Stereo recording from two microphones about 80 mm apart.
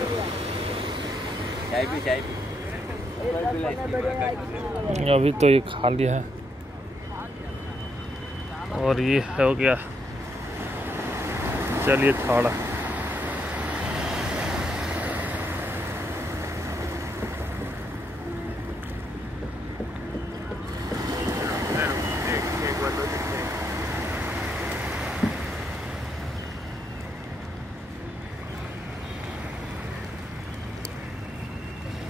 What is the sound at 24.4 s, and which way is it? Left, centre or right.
Rain, centre.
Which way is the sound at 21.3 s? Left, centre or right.
Right.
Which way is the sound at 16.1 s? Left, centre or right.
Right.